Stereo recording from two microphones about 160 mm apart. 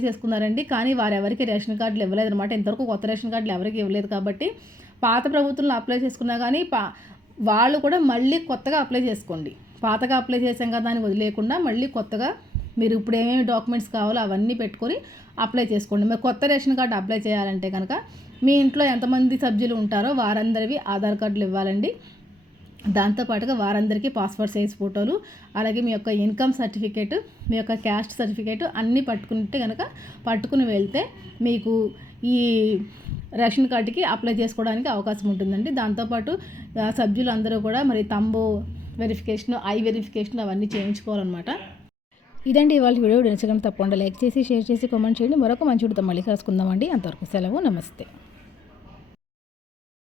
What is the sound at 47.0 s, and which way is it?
A woman's voice, 40° left (ahead or behind).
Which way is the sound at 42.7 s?
45° left (ahead or behind).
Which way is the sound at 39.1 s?
Centre (ahead or behind).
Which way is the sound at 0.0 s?
10° right (ahead or behind).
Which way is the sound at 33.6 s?
15° right (ahead or behind).